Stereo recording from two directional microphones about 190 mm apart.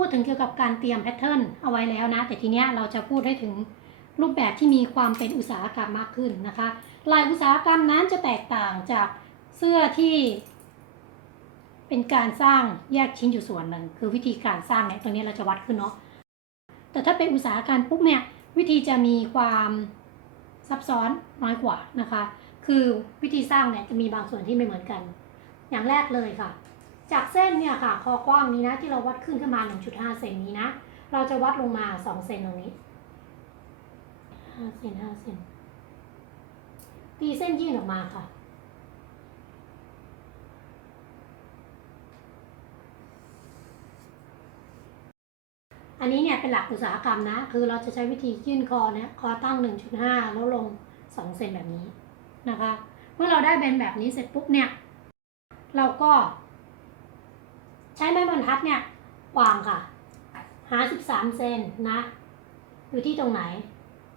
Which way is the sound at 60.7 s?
30° left (ahead or behind).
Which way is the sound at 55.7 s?
45° left (ahead or behind).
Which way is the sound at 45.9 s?
40° left (ahead or behind).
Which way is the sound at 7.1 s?
25° left (ahead or behind).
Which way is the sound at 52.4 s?
40° left (ahead or behind).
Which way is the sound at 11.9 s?
30° left (ahead or behind).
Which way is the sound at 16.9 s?
25° left (ahead or behind).